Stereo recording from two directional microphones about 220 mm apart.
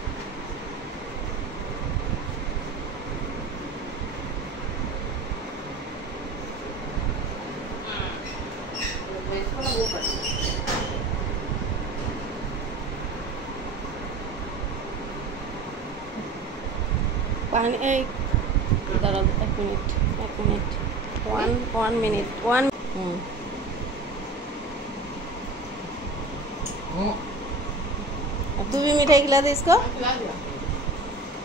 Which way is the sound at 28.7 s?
15° right (ahead or behind).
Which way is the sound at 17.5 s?
35° right (ahead or behind).